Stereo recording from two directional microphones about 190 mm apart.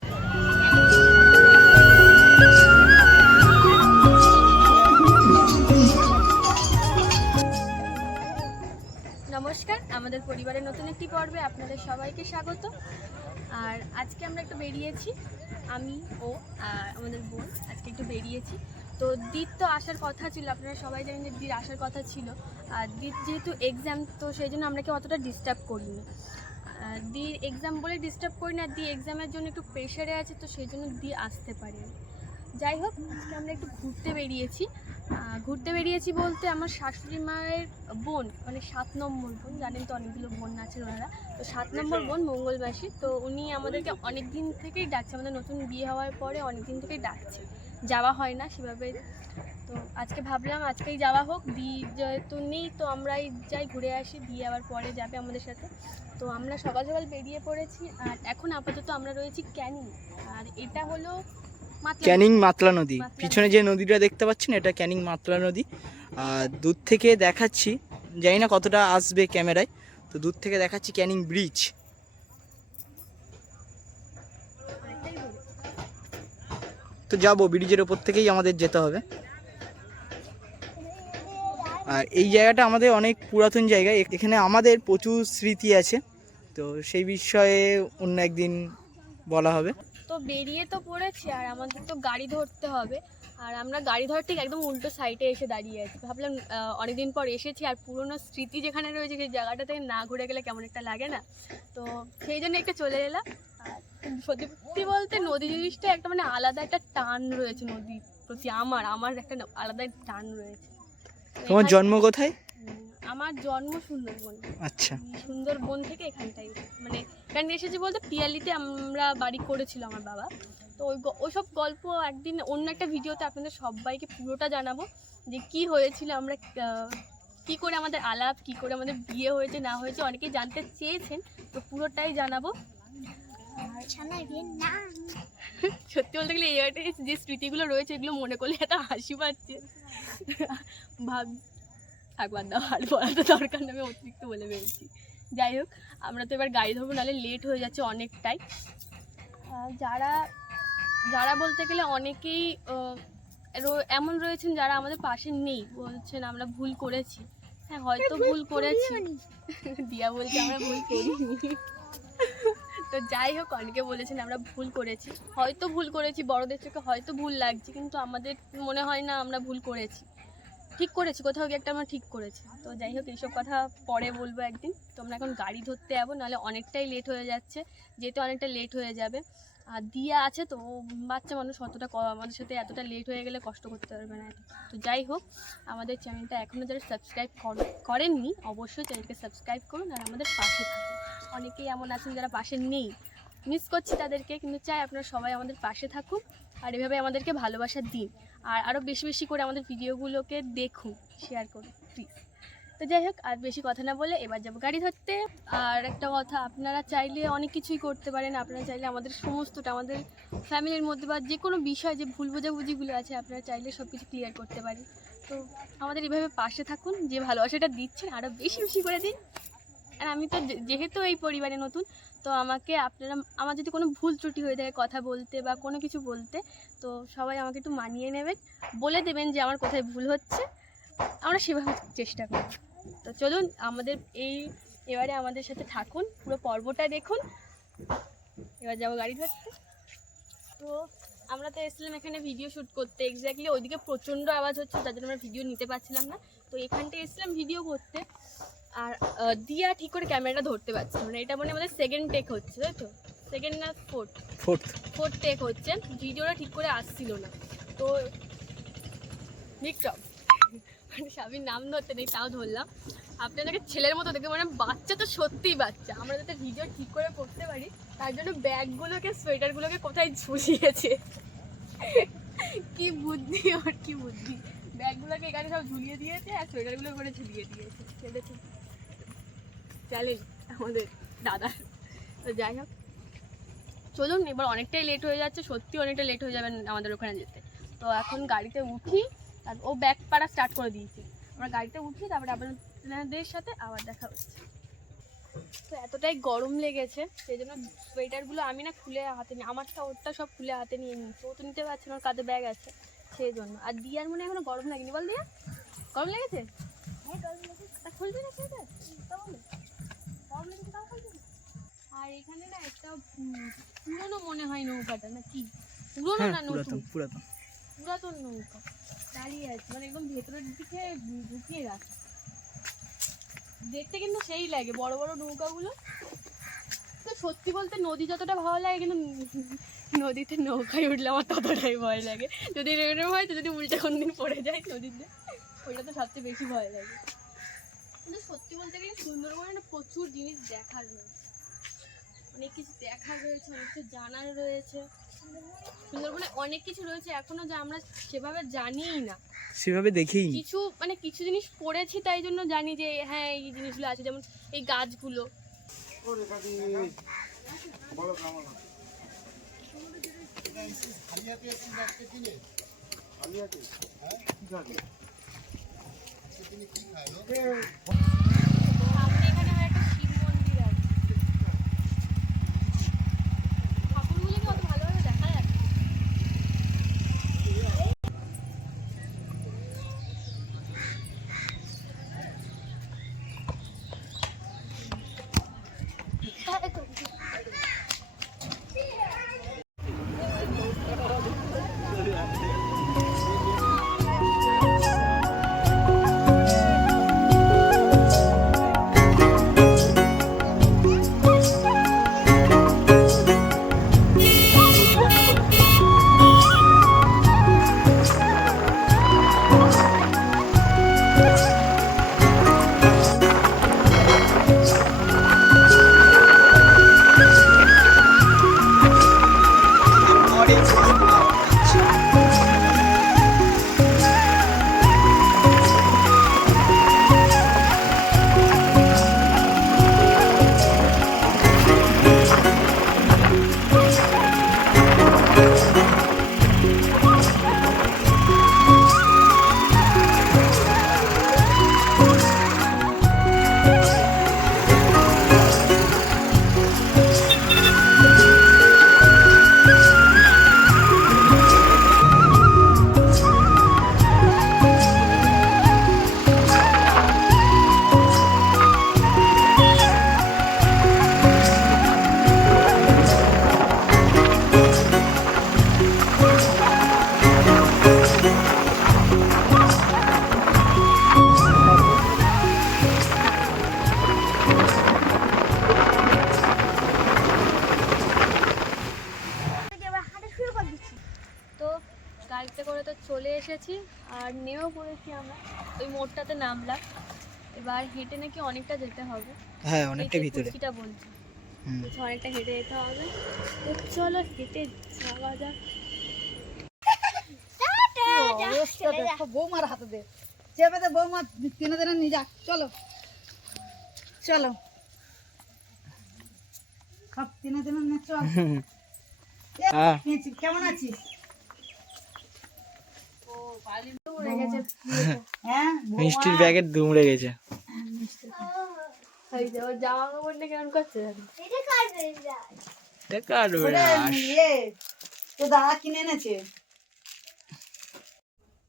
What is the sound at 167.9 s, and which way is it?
Speech, centre (ahead or behind).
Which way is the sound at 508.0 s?
10° left (ahead or behind).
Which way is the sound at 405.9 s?
Centre (ahead or behind).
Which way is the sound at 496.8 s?
Centre (ahead or behind).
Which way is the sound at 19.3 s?
30° left (ahead or behind).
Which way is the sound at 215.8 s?
Centre (ahead or behind).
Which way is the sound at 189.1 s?
5° right (ahead or behind).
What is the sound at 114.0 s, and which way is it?
Speech, 50° left (ahead or behind).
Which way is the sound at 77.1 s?
5° right (ahead or behind).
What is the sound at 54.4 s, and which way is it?
Speech, 25° left (ahead or behind).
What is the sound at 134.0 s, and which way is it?
A child's voice, 30° left (ahead or behind).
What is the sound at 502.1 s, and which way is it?
Speech, 25° left (ahead or behind).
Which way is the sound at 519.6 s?
20° left (ahead or behind).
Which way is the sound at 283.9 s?
Centre (ahead or behind).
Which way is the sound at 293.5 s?
15° right (ahead or behind).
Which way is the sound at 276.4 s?
15° right (ahead or behind).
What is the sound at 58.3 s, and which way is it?
Speech, 5° left (ahead or behind).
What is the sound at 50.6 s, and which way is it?
Speech, centre (ahead or behind).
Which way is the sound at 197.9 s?
25° left (ahead or behind).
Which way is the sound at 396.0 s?
Centre (ahead or behind).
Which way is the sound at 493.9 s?
40° right (ahead or behind).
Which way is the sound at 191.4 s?
10° right (ahead or behind).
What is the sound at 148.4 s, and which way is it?
Speech, 50° left (ahead or behind).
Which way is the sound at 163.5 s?
10° left (ahead or behind).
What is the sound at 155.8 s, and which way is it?
Speech, 5° right (ahead or behind).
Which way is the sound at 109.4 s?
5° left (ahead or behind).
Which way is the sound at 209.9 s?
55° left (ahead or behind).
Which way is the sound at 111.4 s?
Centre (ahead or behind).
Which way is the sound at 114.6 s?
5° left (ahead or behind).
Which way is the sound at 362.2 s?
60° right (ahead or behind).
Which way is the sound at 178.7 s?
Centre (ahead or behind).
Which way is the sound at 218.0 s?
5° right (ahead or behind).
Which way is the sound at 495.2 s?
35° right (ahead or behind).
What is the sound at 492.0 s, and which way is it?
Speech, 45° right (ahead or behind).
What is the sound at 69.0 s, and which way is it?
Speech, 5° left (ahead or behind).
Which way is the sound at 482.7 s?
Centre (ahead or behind).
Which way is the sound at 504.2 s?
60° left (ahead or behind).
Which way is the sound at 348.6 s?
30° right (ahead or behind).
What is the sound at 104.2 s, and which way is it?
Speech, 5° right (ahead or behind).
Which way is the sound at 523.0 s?
Centre (ahead or behind).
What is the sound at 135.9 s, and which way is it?
Speech, 5° left (ahead or behind).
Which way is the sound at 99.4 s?
5° right (ahead or behind).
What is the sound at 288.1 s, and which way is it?
Speech, 5° right (ahead or behind).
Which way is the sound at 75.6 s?
25° left (ahead or behind).